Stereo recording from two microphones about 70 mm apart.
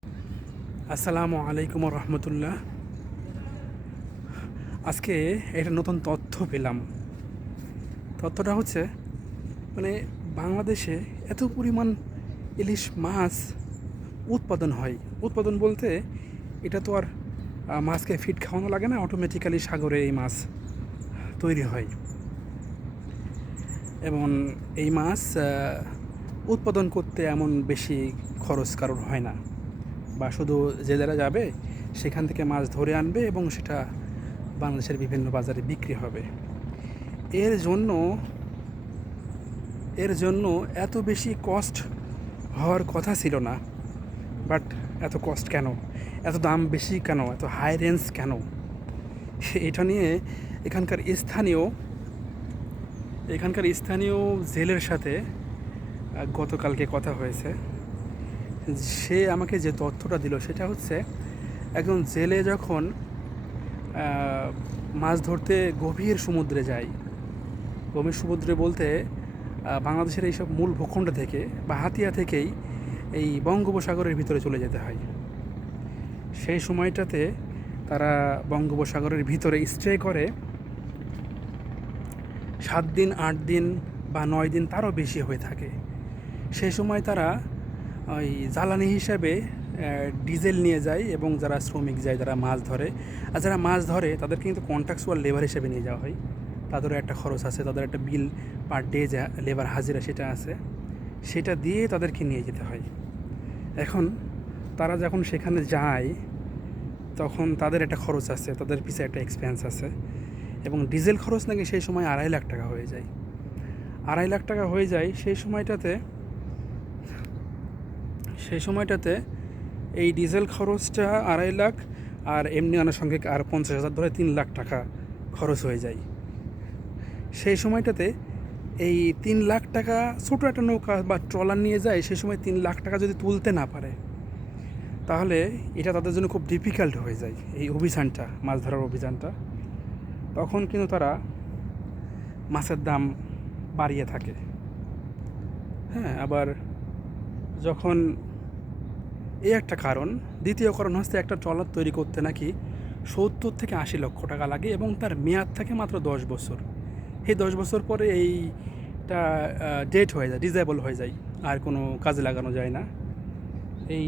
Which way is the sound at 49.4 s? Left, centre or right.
Centre.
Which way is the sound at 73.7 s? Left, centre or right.
Centre.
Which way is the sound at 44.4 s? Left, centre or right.
Centre.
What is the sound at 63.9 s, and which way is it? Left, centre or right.
Speech, centre.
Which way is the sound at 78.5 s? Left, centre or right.
Centre.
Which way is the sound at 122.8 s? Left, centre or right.
Left.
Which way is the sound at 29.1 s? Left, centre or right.
Centre.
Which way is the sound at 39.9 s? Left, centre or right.
Centre.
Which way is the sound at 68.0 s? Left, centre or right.
Centre.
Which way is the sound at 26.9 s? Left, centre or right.
Centre.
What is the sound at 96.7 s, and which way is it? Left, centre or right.
Speech, centre.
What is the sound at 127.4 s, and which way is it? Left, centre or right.
Speech, centre.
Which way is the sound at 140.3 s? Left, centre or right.
Centre.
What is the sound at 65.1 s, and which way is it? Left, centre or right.
Speech, centre.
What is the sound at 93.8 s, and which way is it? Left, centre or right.
Speech, centre.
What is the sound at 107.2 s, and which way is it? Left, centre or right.
Speech, centre.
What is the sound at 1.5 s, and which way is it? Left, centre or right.
Speech, centre.